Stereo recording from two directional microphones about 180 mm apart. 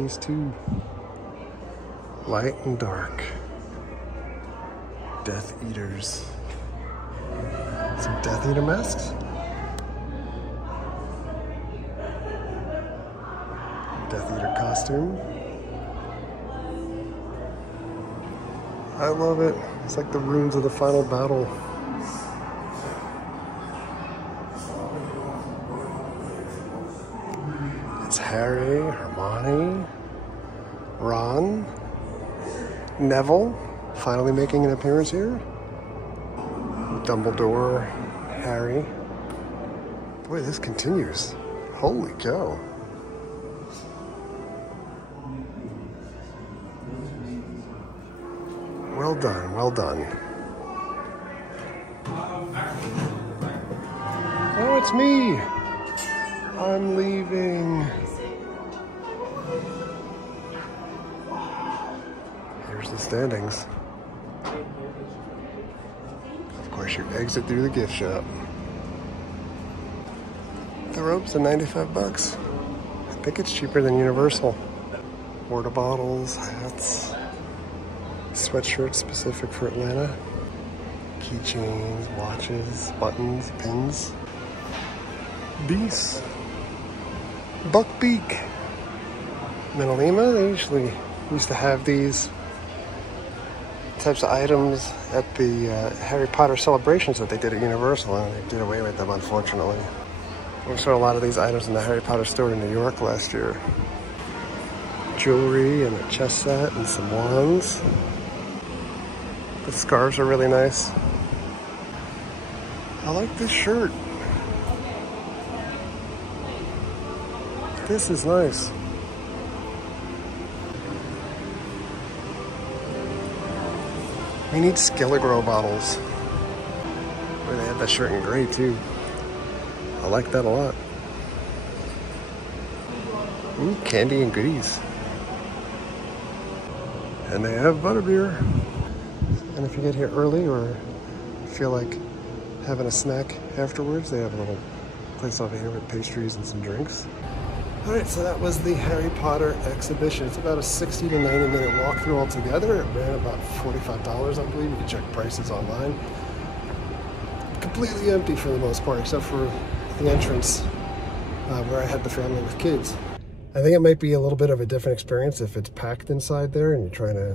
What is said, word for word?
These two, light and dark, Death Eaters. Some Death Eater masks. Death Eater costume. I love it. It's like the runes of the final battle. It's Harry, Hermione, Ron, Neville, finally making an appearance here. Dumbledore, Harry. Boy, this continues. Holy cow. Well done, well done. Oh, it's me. I'm leaving. Here's the standings. Of course, you exit through the gift shop. The ropes are ninety-five bucks. I think it's cheaper than Universal. Water bottles, hats, sweatshirts specific for Atlanta, keychains, watches, buttons, pins. Beast, Buckbeak, Metalima. They usually used to have these types of items at the uh, Harry Potter celebrations that they did at Universal, and they did away with them, unfortunately. We saw a lot of these items in the Harry Potter store in New York last year. Jewelry and a chess set and some wands. The scarves are really nice. I like this shirt. This is nice. We need Skele-Gro bottles. Oh, they have that shirt in gray too. I like that a lot. Ooh, candy and goodies. And they have butterbeer. And if you get here early or feel like having a snack afterwards, they have a little place over here with pastries and some drinks. All right, so that was the Harry Potter exhibition. It's about a sixty to ninety minute walkthrough altogether. It ran about forty-five dollars, I believe. You can check prices online. Completely empty for the most part, except for the entrance uh, where I had the family with kids. I think it might be a little bit of a different experience if it's packed inside there and you're trying to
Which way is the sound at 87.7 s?
20° left (ahead or behind).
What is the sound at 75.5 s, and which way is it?
Speech, 10° right (ahead or behind).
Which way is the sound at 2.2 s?
10° left (ahead or behind).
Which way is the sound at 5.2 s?
5° left (ahead or behind).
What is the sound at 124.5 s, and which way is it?
Speech, 20° left (ahead or behind).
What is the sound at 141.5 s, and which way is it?
Speech, 20° left (ahead or behind).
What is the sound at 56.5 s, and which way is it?
Speech, 10° left (ahead or behind).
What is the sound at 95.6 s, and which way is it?
A man's voice, 5° left (ahead or behind).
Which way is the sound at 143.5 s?
15° left (ahead or behind).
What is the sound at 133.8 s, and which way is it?
Speech, 5° left (ahead or behind).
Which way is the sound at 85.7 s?
15° left (ahead or behind).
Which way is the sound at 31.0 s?
5° left (ahead or behind).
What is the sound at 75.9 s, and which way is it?
Speech, 15° left (ahead or behind).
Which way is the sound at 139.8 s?
5° left (ahead or behind).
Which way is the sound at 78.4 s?
5° left (ahead or behind).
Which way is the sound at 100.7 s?
10° left (ahead or behind).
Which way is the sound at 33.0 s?
10° left (ahead or behind).